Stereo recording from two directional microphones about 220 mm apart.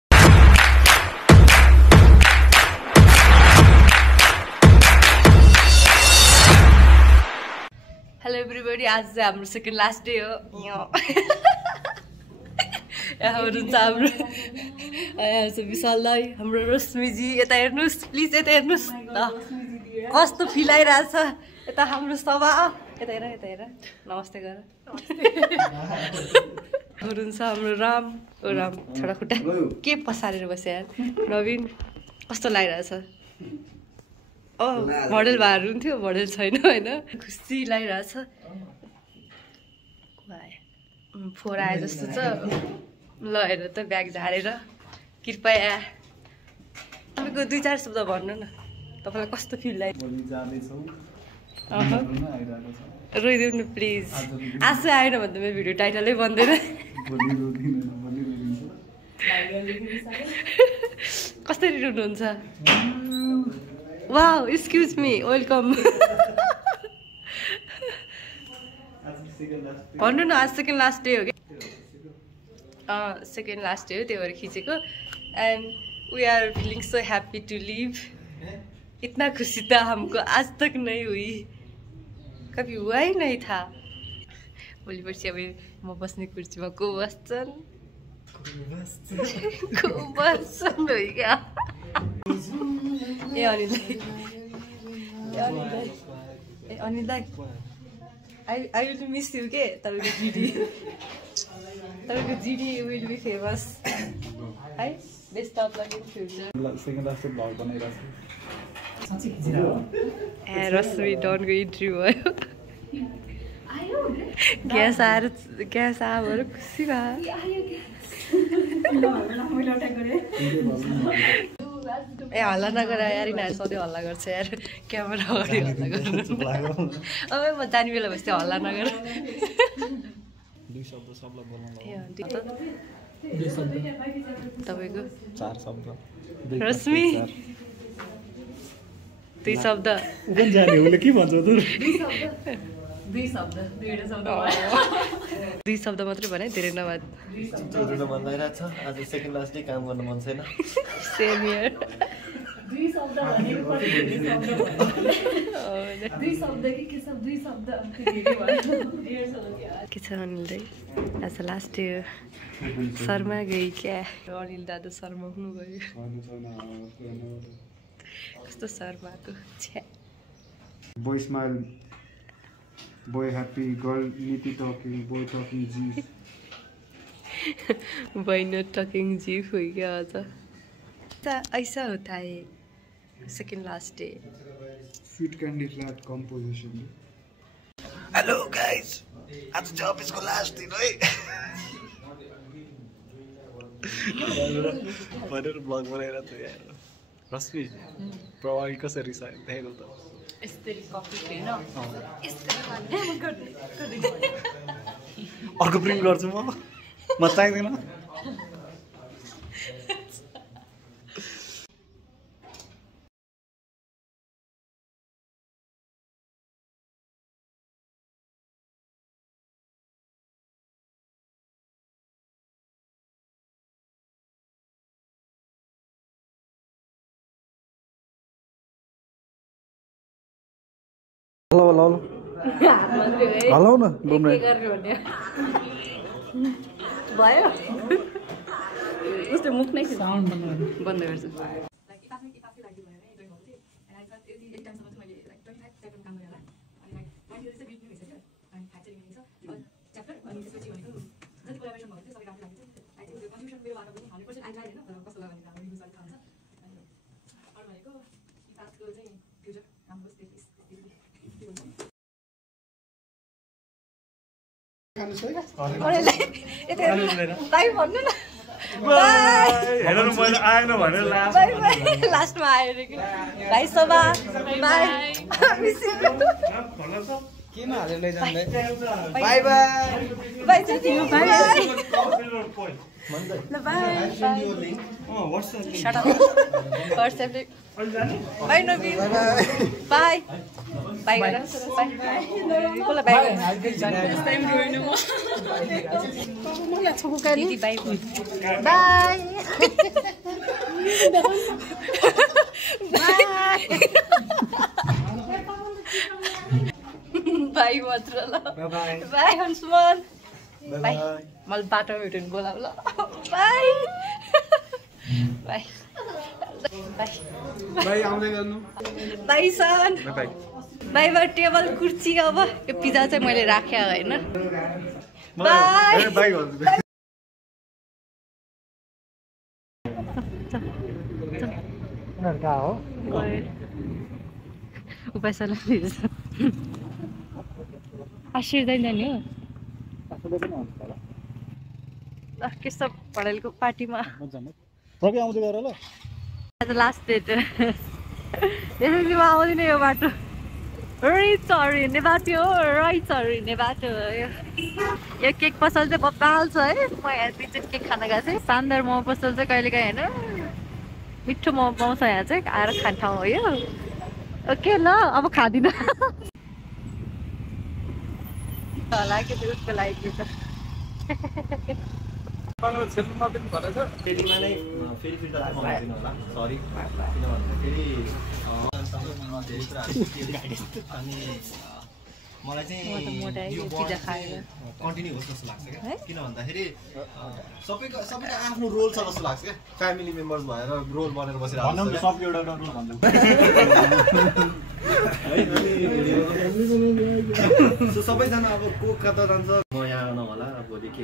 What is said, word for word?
Hello everybody, आज चाहिँ हाम्रो सेकेन्ड लास्ट डे हो। यहाँ हुनुहुन्छ हाम्रो विशाल दाइ, हाम्रो रश्मिजी। यता हेर्नुहोस् प्लिज, यता हेर्नुहोस् कस्तो फिल आइरहेछ। यता हाम्रो सभा, यता हेर यता हेर, नमस्ते गर। हुनुहुन्छ हाम्रो राम। ओ राम छोडा खुट्टा के पसारेर बस्यो यार। नवीन कस्तो लागिरहेछ? ओ मोडल भएर हुन्थ्यो, मोडल छैन होइन। खुसी लागिरहेछ। फोहोर आए जस्तो छ। ल हेर त ब्याग झारेर। कृपया तपाईँको दुई चार शब्द भन्नु न, तपाईँलाई कस्तो फिल लाग्यो? रोइदेऊ न प्लिज। आज चाहिँ आएन भने त मेरो भिडियो टाइटलै बन्दैन। कसरी रुनुहुन्छ? Wow, excuse me, welcome. भन्नु न, आज सेकेन्ड लास्ट डे हो कि? अँ सेकेन्ड लास्ट डे हो, त्यही भएर खिचेको। And we are feeling so happy to live. इतना खुशी तो हमको आज तक नहीं हुई, कभी हुआ ही नहीं था। भोलि पर्सि अब म बस्ने कुर्सीमा को बस्छन्? को बस्छन् हो क्या? ए अनिल दाइ, ए अनिल दाइ, ए अनिल दाइ, आई आई विल मिस यु के। तपाईँको जिडी, तपाईँको जिडी विल बी फेमस है। Best of luck in future. Second last blog बनाइरहेको छु। ए रश्मि डनको इन्ट्री भयो। ग्यास आएर ग्यास आयो भएर खुसी भयो। ए हल्ला नगर यार, यिनीहरू सधैँ हल्ला गर्छ यार। क्यामेरा अगाडि हल्ला गर्नु। अब म जाने बेला भएपछि हल्ला नगर। तपाईँको चार शब्द। रश्मि दुई शब्द। के भन्छ दुई शब्द? दुई शब्द मात्रै भने, धेरै नभए। मन लागिरहेछ आज सेकेन्ड लास्ट डे, काम गर्न मन छैन। Same here. दुई शब्द भने दुई शब्द कि के सब दुई शब्द के छ? अनिल दाइ आज लास्ट डे शर्मा गई क्या? अनिल दादा शर्मा हुनु गयो। कस्तो शर्माको छ्या। बोय smile, boy happy, girl niti talking, boy talking jeep. boy not talking jeep हो गया आज। ऐसा होता है second last day. Sweet candy flat composition. Hello guys, आज चाहिँ अफिसको लास्ट दिन है। भनेर ब्लग बनाइरहेको छु यार। रश्मि प्रभावी कसरी छ देखेको त? यसरी कपी हैन, यसरी गर्ने गर्ने गर्ने। अर्को प्रिन्ट गर्छु म, म चाहिँदैन। Halo, halo, halo. Halo na, belum nih. भयो उसले मुख नै साउन्ड बन्द गर्नु बन्द गर्छ लाइक इताफै इताफै लागि भयो नि जोइन गर्थे अनि आज यति एक टाइम सम्म चाहिँ मैले लाइक पच्चीस सेकेन्ड काम गरेर अनि लाइक नाइन्टी चाहिँ बिट भइसक्यो अनि फ्याक्चर लिन्छ च्याप्टर अनि त्यसपछि भनेको जति कोलाबोरेसन भएको थियो सबै राख्नु लागि आई थिंक त्यो कन्फ्युजन मेरो बाटो पनि हन्ड्रेड पर्सेन्ट आई ट्राई हैन तर कस्तो लाग्यो भने हामी रिजल्ट थाहा हुन्छ अनि अरु भनेको इताफको चाहिँ फ्युचर हाम्रो स्टेटिस अरे ताई भन्नु न हेर्नु मैले आएन भनेर लास्ट लास्टमा आयो रे कि भाइ सभा बाइ मिस यु किन हालेर लैजान्दै बाइ बाइ बाइ साथी बाइ बाइ ल by a WhatsApp shut up WhatsApp by Nabi bye bye bye बोला बाइ दिस टाइम रोइनु म मलाई छोका दिदी बाइ बाइ बाइ मात्र ल बाइ बाइ हन्समान बाइ मलाई बाटो भेट्नु बोला ल बाइ बाइ बाइ बाइ आउँदै गर्नु by sun bye bye bye table कुर्सी अब यो पिज्जा चाहिँ मैले राख्या हैन बाइ बाइ गर्नु लड्का हो उपासला दिन्छ आशीर्वाद दिने हो आशीर्वाद पनि हुन्छ होला ल के सब पढेलको पार्टीमा मज्जामा प्रके आउँदै गर ल आज लास्ट डेट यसरी म आउँदिन यो बाटो राइट सरी हिँड्ने बाटो हो राइट सरी हिँड्ने बाटो हो यो केक पसल चाहिँ बब्बाल छ है म यहाँ दुईचोटि केक खान गएको थिएँ शानदार मोमो पसल चाहिँ कहिलेकाहीँ होइन मिठो मोमो पाउँछ यहाँ चाहिँ आएर खाने ठाउँ हो यो ओके ल अब खाँदिनँ होला के त्यो उसको लागि त सेलुनमा पनि भन्छ फेरिमा नै फेरि फिल्टर लगाइदिनु होला सरी किन भन्दा फेरि सबैमा धेरै कुरा अनि मलाई चाहिँ यो पिज्जा खाएर कन्टिन्यू होस् जस्तो लाग्छ क्या किन भन्दाखेरि सबैको सबैको आफ्नो रोल छ जस्तो लाग्छ क्या फ्यामिली मेम्बर्स भएर रोल बनेर बसिरहेको छ सब एउटा एउटा रोल भन्दै है सो सबैजना अब को कता जान्छ म यहाँ नहोला भोलि के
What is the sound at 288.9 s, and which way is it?
Speech, 10° left (ahead or behind).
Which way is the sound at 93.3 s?
10° right (ahead or behind).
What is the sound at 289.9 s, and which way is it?
A woman's voice, 5° right (ahead or behind).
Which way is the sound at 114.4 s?
5° left (ahead or behind).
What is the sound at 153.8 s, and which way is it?
Speech, 5° left (ahead or behind).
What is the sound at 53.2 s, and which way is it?
A woman's voice, 5° left (ahead or behind).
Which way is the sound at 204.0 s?
40° left (ahead or behind).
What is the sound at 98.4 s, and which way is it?
A woman's voice, 10° right (ahead or behind).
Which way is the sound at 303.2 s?
20° left (ahead or behind).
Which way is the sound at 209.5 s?
45° left (ahead or behind).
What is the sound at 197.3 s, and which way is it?
Speech, 5° left (ahead or behind).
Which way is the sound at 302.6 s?
30° left (ahead or behind).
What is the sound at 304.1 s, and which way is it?
Laughter, 30° left (ahead or behind).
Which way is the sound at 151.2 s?
5° right (ahead or behind).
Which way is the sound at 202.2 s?
Centre (ahead or behind).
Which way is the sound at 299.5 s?
Centre (ahead or behind).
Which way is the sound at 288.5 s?
5° right (ahead or behind).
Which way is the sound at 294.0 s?
50° left (ahead or behind).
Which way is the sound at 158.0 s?
10° left (ahead or behind).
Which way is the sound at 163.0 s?
10° left (ahead or behind).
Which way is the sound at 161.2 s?
10° left (ahead or behind).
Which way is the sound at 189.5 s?
5° left (ahead or behind).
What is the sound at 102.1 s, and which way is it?
A woman's voice, 10° right (ahead or behind).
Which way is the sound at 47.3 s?
10° left (ahead or behind).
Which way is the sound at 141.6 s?
5° left (ahead or behind).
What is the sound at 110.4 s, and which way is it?
Speech, centre (ahead or behind).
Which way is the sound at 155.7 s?
5° left (ahead or behind).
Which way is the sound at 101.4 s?
15° right (ahead or behind).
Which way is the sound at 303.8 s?
35° left (ahead or behind).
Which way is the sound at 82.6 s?
Centre (ahead or behind).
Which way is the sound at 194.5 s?
5° right (ahead or behind).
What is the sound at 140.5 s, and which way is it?
Speech, 40° right (ahead or behind).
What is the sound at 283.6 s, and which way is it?
Speech, 15° left (ahead or behind).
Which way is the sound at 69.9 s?
5° left (ahead or behind).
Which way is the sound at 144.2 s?
Centre (ahead or behind).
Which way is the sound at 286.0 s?
20° right (ahead or behind).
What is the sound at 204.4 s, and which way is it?
Chuckle, 40° left (ahead or behind).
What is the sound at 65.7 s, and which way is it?
Laughter, 5° left (ahead or behind).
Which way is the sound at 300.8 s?
5° left (ahead or behind).